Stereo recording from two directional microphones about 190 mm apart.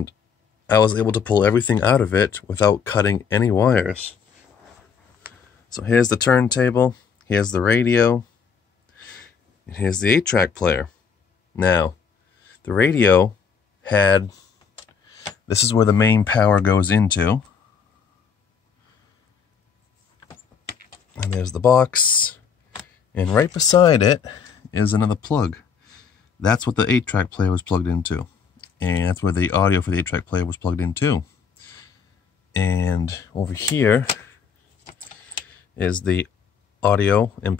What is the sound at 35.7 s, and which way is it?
Speech, 5° left (ahead or behind).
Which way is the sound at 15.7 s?
15° left (ahead or behind).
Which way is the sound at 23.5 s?
20° left (ahead or behind).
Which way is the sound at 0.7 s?
20° left (ahead or behind).